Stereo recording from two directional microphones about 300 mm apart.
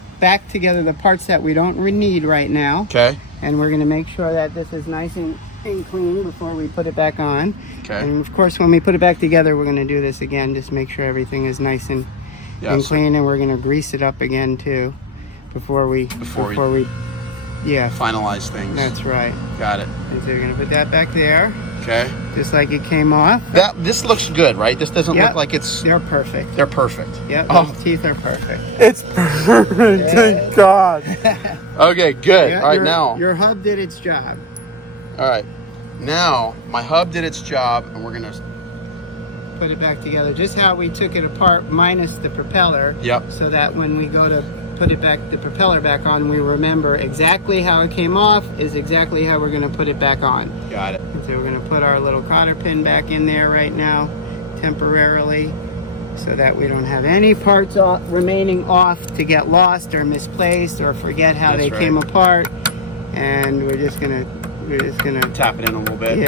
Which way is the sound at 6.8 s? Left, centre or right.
Centre.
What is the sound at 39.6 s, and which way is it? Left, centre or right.
Speech, left.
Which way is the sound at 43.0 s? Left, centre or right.
Centre.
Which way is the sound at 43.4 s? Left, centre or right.
Left.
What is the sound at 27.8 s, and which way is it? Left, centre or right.
Speech, left.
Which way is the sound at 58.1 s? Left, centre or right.
Centre.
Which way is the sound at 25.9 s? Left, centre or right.
Left.